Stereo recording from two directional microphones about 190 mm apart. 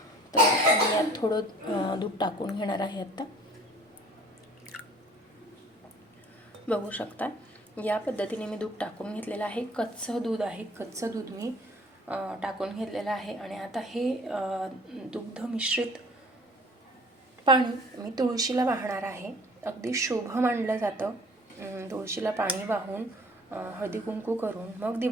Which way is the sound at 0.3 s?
20° left (ahead or behind).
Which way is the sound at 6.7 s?
10° left (ahead or behind).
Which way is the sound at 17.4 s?
25° right (ahead or behind).